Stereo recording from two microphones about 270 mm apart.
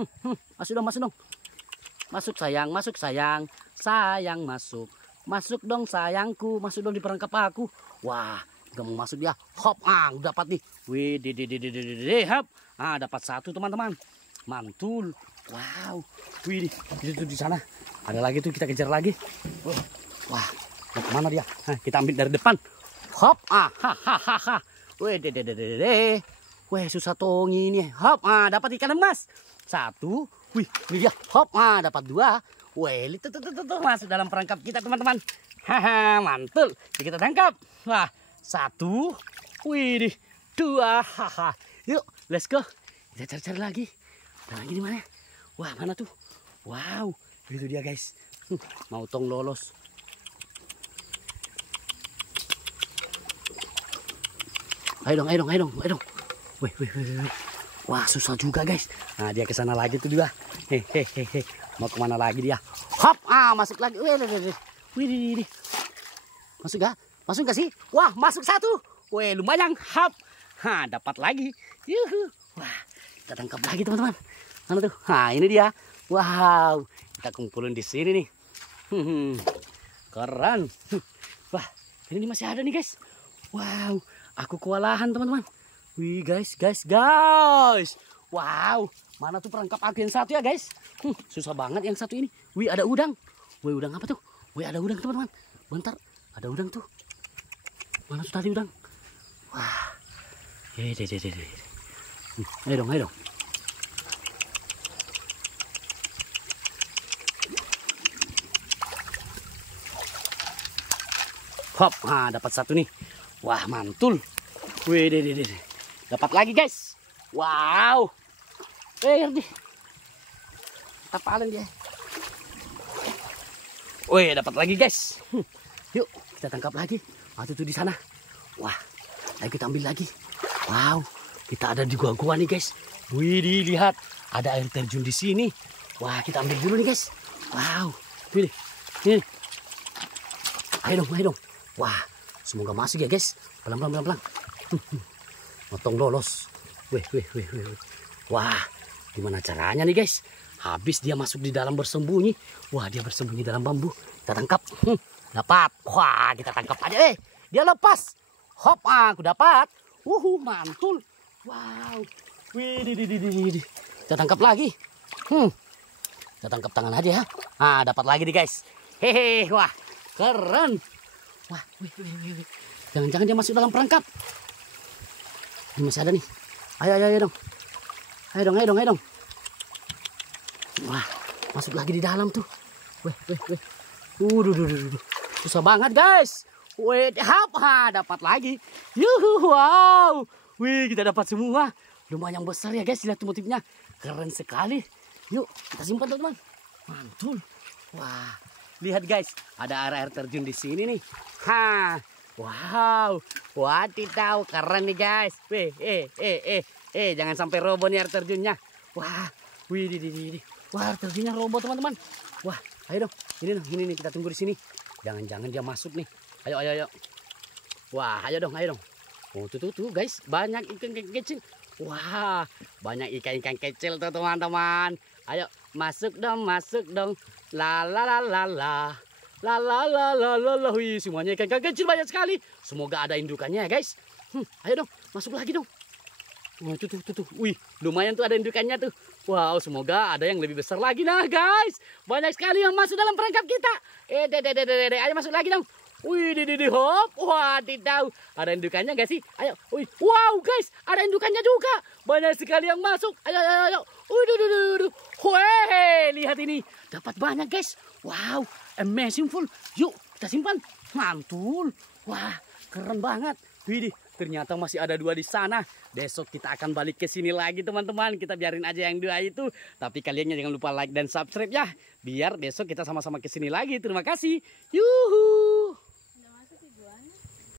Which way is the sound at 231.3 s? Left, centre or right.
Centre.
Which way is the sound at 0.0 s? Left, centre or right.
Centre.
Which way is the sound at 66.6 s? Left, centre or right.
Centre.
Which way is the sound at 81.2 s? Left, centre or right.
Centre.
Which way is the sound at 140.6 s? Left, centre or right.
Centre.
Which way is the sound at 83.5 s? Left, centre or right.
Centre.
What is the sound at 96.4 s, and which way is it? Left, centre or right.
Rodents, centre.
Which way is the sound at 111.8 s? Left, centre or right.
Centre.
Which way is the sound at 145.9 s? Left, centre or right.
Centre.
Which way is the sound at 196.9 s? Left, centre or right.
Right.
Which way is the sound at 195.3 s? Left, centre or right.
Centre.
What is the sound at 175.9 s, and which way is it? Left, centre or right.
Speech, centre.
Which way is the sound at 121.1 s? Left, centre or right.
Centre.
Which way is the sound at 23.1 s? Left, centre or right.
Centre.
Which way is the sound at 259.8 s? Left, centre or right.
Centre.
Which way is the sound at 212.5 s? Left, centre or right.
Centre.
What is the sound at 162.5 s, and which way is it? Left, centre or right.
Speech, right.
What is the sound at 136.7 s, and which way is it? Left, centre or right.
Speech, centre.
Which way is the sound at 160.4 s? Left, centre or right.
Centre.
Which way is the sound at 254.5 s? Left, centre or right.
Centre.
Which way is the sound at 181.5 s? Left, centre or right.
Centre.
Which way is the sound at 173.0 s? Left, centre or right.
Centre.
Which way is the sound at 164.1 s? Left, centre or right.
Centre.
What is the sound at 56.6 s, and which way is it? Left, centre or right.
Speech, centre.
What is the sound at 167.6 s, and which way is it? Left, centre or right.
Speech, centre.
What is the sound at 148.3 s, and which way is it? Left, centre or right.
Speech, centre.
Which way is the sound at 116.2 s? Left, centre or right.
Centre.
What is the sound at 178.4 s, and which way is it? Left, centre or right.
Speech, centre.